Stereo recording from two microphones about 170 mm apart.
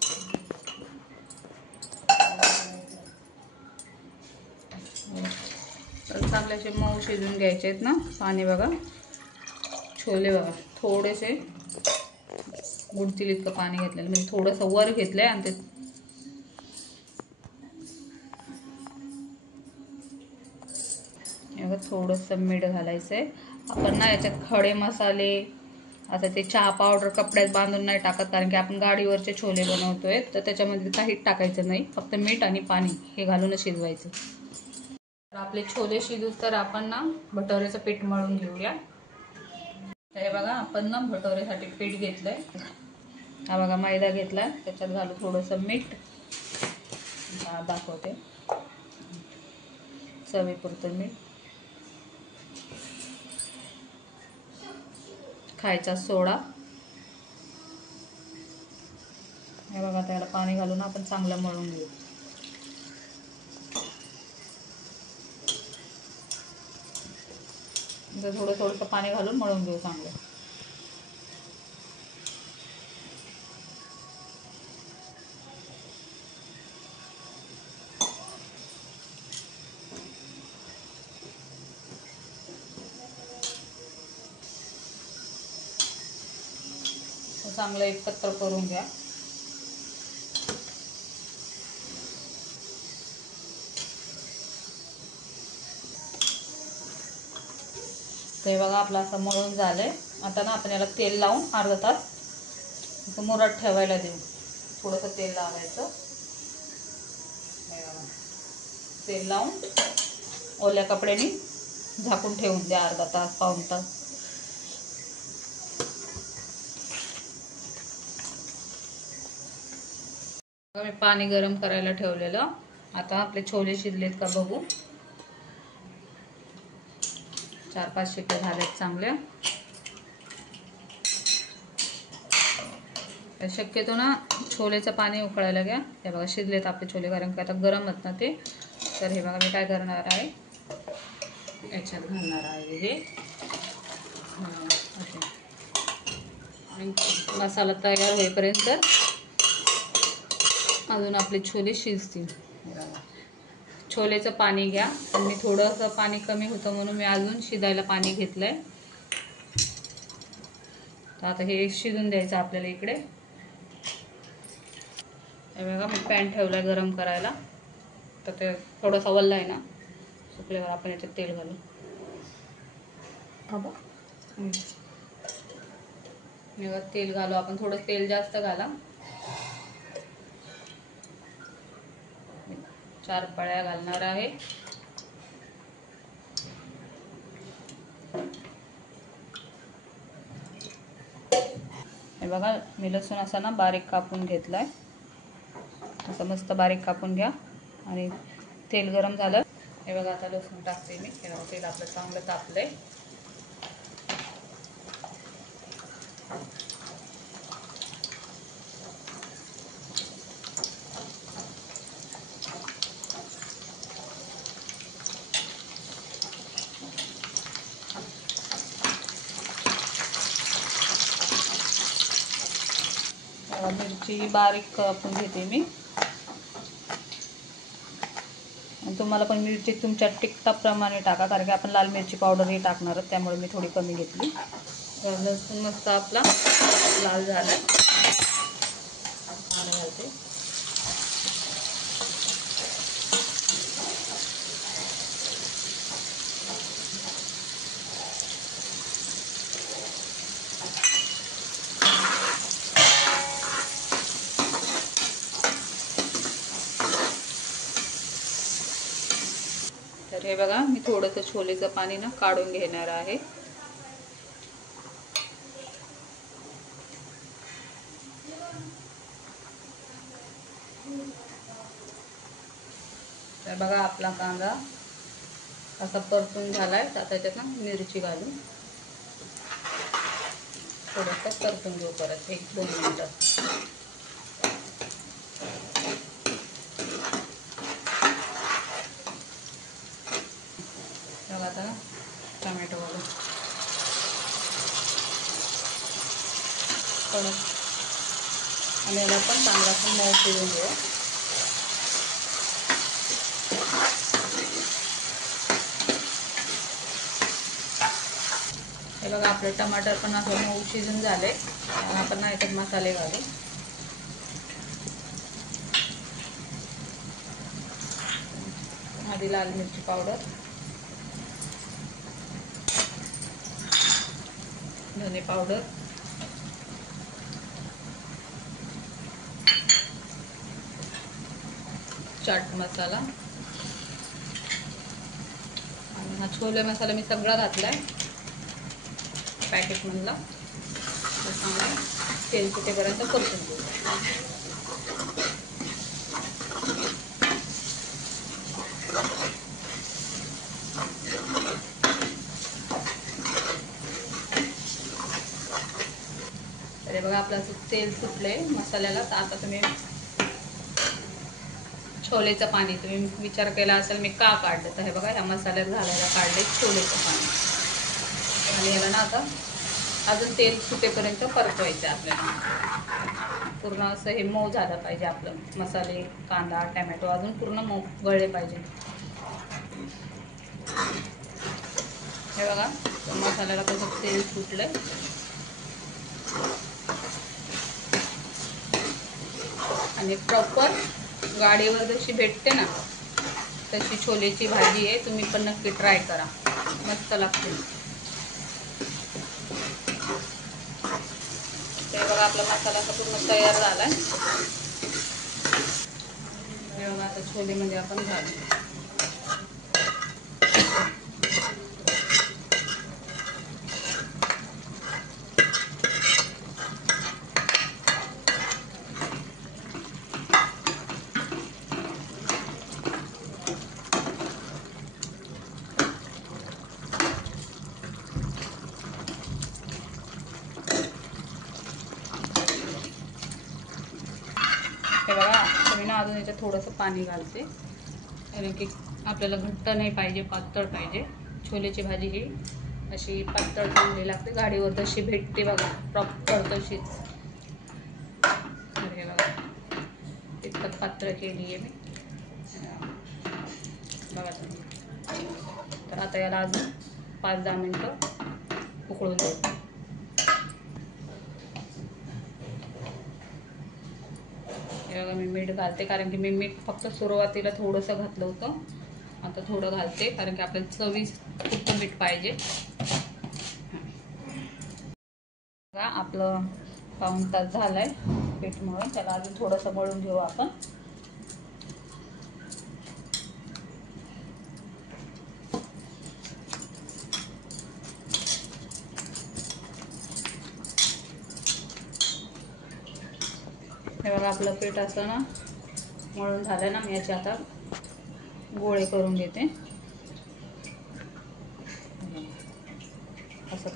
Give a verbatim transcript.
तर चांगले असे मऊ शिजून घ्यायचे आहेत ना. पाणी बघा, छोले बघा थोडेसे बुडतील इतकं पाणी घेतलेलं, म्हणजे थोडंसं वर घेतलंय आणि ते थोडंसं मीठ घालायचं आहे. आपण ना याच्यात खडे मसाले आता ते चहा पावडर कपड्यात बांधून नाही टाकत, कारण की आपण गाडीवरचे छोले बनवतोय तर त्याच्यामध्ये काहीच टाकायचं नाही, फक्त मीठ आणि पाणी हे घालूनच शिजवायचं. तर आपले छोले शिजूस तर आपण ना भटोरेचं पीठ मळून घेऊया. हे बघा आपण ना भटोरेसाठी पीठ घेतलंय. हा बघा मैदा घेतला, त्याच्यात घालू थोडंसं मीठ, दाखवते चवीपुरतं मीठ, खायचा सोडा. हे बघा त्याला पाणी घालून आपण चांगलं मळून घेऊ. थोडं थोडंसं पाणी घालून मळून घेऊ चांगलं. चांगलं एकत्र करून घ्या. ते बघा आपलं असं मळून झालंय. आता ना आपण याला तेल लावून अर्धा तास मुरात ठेवायला देऊ. थोडंसं तेल लावायचं, तेल लावून ओल्या कपड्याने झाकून ठेवून द्या अर्धा तास पाऊण तास. मी पाणी गरम करायला ठेवलेलं. आता आपले छोले शिजलेत का बघू. चार पाच शिट्ट्या झाल्यात चांगल्या. शक्यतो ना छोलेचं पाणी उकळायला घ्या. हे बघा शिजलेत आपले छोले, कारण की आता गरम आहेत ना ते. तर हे बघा मी काय करणार आहे, याच्यात घालणार आहे हे असे, आणि मसाला तयार होईपर्यंत अजून आपले छोले शिजतील. छोलेचं पाणी घ्या. पण मी थोडंसं पाणी कमी होतं म्हणून मी अजून शिजायला पाणी घेतलंय. तर आता हे शिजून द्यायचं आपल्याला इकडे. हे बघा मी पॅन ठेवलाय गरम करायला. तर ते थोडंसं वल्ला आहे ना, सुकल्यावर आपण याच्यात तेल घालू. तेल घालू आपण, थोडं तेल जास्त घाला. चार पळ्या घालणार आहे. हे बघा मी लसूण असा ना बारीक कापून घेतलाय. असं मस्त बारीक कापून घ्या. आणि तेल गरम झालं. हे बघा आता लसूण टाकते मी. हे बघा तेल आपलं चांगलं तापलंय. मिरची बारीक कापून घेते मी. आणि तुम्हाला पण मिरची तुमच्या तिखटाप्रमाणे टाका, कारण की आपण लाल मिरची पावडरही टाकणार आहोत, त्यामुळे मी थोडी कमी घेतली. लसूण मस्त आपला लाल झाला. पाणी घालते. तर हे बघा मी थोडंसं छोलेचं पाणी ना काढून घेणार आहे. तर बघा आपला कांदा असा परतून झालाय. आता त्याच्यात ना मिरची घालून थोडंसं परतून घेऊ परत एक दोन मिनिटं. बघा आता टमॅटो घालून थोडं आणि याला पण चांगला पण मऊ शिजवून घेऊ. हे बघा आपले टमाटर पण असं मऊ शिजून झाले. आपण ना याच्यात मसाले घालू. आधी लाल मिरची पावडर, धने पावडर, चाट मसाला आणि हा छोले मसाला मी सगळा घातलाय पॅकेट मधला. तेल सुटेपर्यंत परतून घेऊ. तर बघा आपलं तेल सुटलंय मसाल्याला. तर आता तुम्ही छोलेचं पाणी तुम्ही विचार केला असेल मी का काढलं, तर हे बघा या मसाल्यात घालायला काढले छोलेचं पाणी. आणि याला ना आता अजून तेल सुटेपर्यंत परतवायचं आपल्याला. पूर्ण असं हे मऊ झालं पाहिजे आपलं मसाले, कांदा, टमॅटो अजून पूर्ण मऊ गळले पाहिजे. हे बघा मसाल्याला कसं तेल सुटलंय. आणि प्रॉपर गाडीवर जशी भेटते ना तशी छोलेची भाजी आहे. तुम्ही पण नक्की ट्राय करा, मस्त लागते. हे बघा आपला मसाला पूर्ण तयार झालाय. हे बघा आता छोलेमध्ये आपण घालू. हे बघा तुम्ही ना अजून याच्यात थोडंसं पाणी घालते कारण की आपल्याला घट्ट नाही पाहिजे, पातळ पाहिजे. छोलेची भाजी ही अशी पातळ चांगली लागते. गाडीवर जशी भेटते बघा प्रॉपर तशीच. हे बघा इतपत पातळ केली आहे मी बघा तुम्ही. तर आता याला अजून पाच दहा मिनटं उकळून देऊ. बघा मी मीठ घालते कारण की मी मीठ फक्त सुरुवातीला थोडंसं घातलं होतं. आता थोडं घालते कारण की आपल्याला चवीस फक्त मीठ पाहिजे. बघा आपलं पाऊण तास झालाय पीठ मळून. त्याला अजून थोडंसं मळून घेऊ आपण. हे बघा आपलं पीठ असं ना मळून झालं ना. मी याचे आता गोळे करून घेते. असं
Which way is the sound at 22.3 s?
50° left (ahead or behind).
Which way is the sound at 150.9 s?
70° left (ahead or behind).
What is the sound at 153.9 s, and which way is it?
A woman's voice, 80° left.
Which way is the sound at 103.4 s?
30° left (ahead or behind).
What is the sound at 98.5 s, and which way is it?
Speech, 30° left (ahead or behind).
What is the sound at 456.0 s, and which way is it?
Speech, 65° left (ahead or behind).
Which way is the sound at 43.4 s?
60° left (ahead or behind).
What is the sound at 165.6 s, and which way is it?
Speech, 40° left (ahead or behind).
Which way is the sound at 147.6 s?
70° left (ahead or behind).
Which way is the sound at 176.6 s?
65° left (ahead or behind).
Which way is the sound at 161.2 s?
65° left (ahead or behind).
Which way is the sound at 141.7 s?
65° left (ahead or behind).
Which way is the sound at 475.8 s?
55° left (ahead or behind).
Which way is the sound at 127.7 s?
55° left (ahead or behind).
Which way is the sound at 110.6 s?
35° left (ahead or behind).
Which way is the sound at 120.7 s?
50° left (ahead or behind).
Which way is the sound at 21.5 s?
45° left (ahead or behind).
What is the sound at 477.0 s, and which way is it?
A woman's voice, 55° left (ahead or behind).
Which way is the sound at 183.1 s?
65° left (ahead or behind).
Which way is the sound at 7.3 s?
65° left (ahead or behind).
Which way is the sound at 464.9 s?
65° left (ahead or behind).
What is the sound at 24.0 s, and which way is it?
A woman's voice, 50° left (ahead or behind).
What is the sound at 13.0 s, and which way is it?
Speech, 50° left (ahead or behind).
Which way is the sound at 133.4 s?
60° left (ahead or behind).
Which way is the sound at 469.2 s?
65° left (ahead or behind).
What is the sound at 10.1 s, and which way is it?
Speech, 55° left (ahead or behind).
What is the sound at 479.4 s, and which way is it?
Speech, 35° left (ahead or behind).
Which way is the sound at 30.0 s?
60° left (ahead or behind).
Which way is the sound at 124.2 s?
15° left (ahead or behind).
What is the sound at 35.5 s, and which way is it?
A woman's voice, centre (ahead or behind).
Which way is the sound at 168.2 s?
45° left (ahead or behind).